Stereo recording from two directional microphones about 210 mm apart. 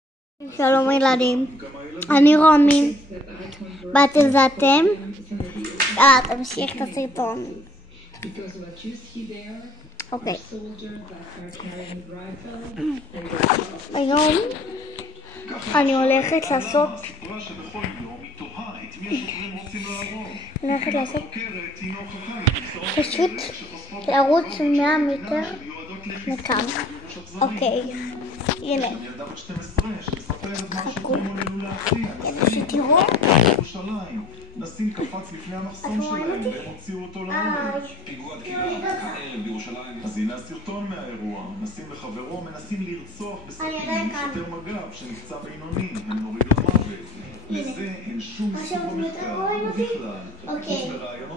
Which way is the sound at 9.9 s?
20° left (ahead or behind).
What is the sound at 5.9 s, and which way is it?
A child's voice, 5° left (ahead or behind).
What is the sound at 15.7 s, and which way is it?
A woman's voice, 10° left (ahead or behind).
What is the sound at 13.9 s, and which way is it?
A woman's voice, 25° left (ahead or behind).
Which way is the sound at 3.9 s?
10° left (ahead or behind).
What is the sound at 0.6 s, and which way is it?
A woman's voice, 10° left (ahead or behind).